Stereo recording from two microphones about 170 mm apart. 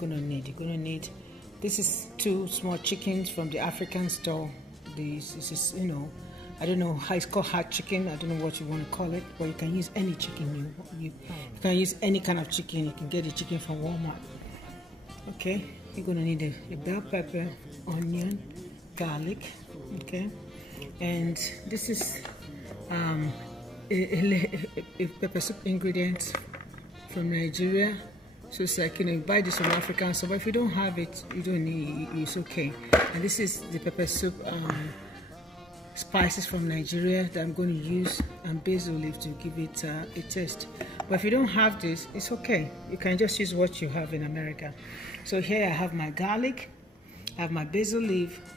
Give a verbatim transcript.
Gonna need you're gonna need this is two small chickens from the African store. This, this is, you know, I don't know how it's called, hard chicken. I don't know what you want to call it, but you can use any chicken. You, you, you can use any kind of chicken. You can get the chicken from Walmart. Okay, you're gonna need a, a bell pepper, onion, garlic. Okay, and this is um, a, a, a pepper soup ingredient from Nigeria. So it's like, you know, you buy this from African store, but if you don't have it, you don't need it, it's okay. And this is the pepper soup um, spices from Nigeria that I'm going to use, and basil leaf to give it uh, a taste. But if you don't have this, it's okay. You can just use what you have in America. So here I have my garlic, I have my basil leaf,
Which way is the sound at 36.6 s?
60° left (ahead or behind).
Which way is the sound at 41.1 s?
60° left (ahead or behind).